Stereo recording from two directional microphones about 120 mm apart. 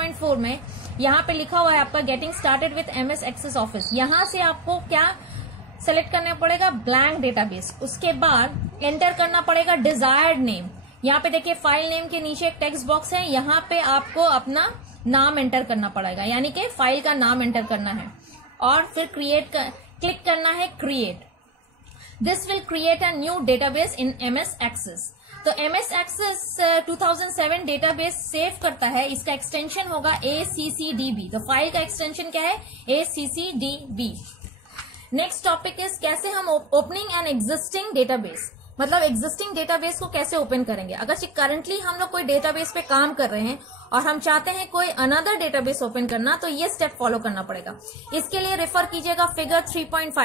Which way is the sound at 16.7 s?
55° right (ahead or behind).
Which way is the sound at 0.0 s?
50° right (ahead or behind).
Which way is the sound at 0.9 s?
50° right (ahead or behind).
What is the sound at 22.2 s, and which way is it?
A woman's voice, 55° right (ahead or behind).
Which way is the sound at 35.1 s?
45° right (ahead or behind).